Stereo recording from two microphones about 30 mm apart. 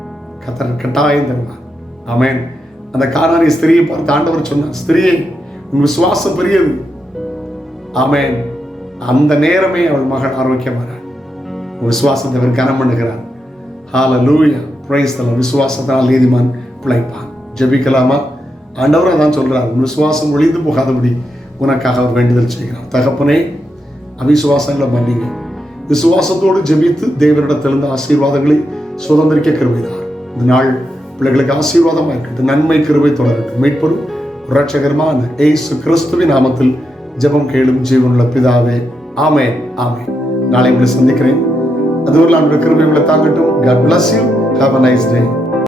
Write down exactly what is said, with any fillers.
கர்த்தர் கட்டாயம் தருவார். ஆமென். அந்த கானானிய ஸ்திரியை பார்த்து ஆண்டவர் சொன்னார், ஸ்திரியே உன் விசுவாசம் பெரியது. ஆமென். அந்த நேரமே அவள் மகள் ஆரோக்கியமானாள். விசுவாசத்தை அவர் கனம் பண்ணுகிறார். ஹல்லேலூயா, பிரைஸ் தி லார்ட். விசுவாசத்தால் நீதிமான் பிழைப்பான். ஜெபிக்கலாமா? ஆண்டவர் அதான் சொல்றார், உன் விசுவாசம் ஒளிந்து போகாதபடி உனக்காக அவர் வேண்டுதல் செய்கிறார். தகப்பனே, அவிசுவாசங்களை மன்னிங்க. விசுவாசத்தோடு ஜெபித்து தேவனிடத்திலிருந்து ஆசீர்வாதங்களை சுதந்திரிக்க கிருபைதார். இந்த நாள் பிள்ளைகளுக்கு ஆசீர்வாதமாக இருக்கட்டும். நன்மை கிருபை தொடரட்டும். மீட்பரும் இரட்சகருமான இயேசு கிறிஸ்துவின் நாமத்தில் ஜெபம் கேளும் ஜீவனுள்ள பிதாவே. ஆமென், ஆமென். நாளை உங்களை சந்திக்கிறேன். அதுவரை கிருபை உங்களை தாங்கட்டும். God bless you. Have a nice day.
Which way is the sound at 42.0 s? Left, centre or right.
Left.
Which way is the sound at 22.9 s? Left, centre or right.
Centre.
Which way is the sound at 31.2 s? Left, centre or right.
Centre.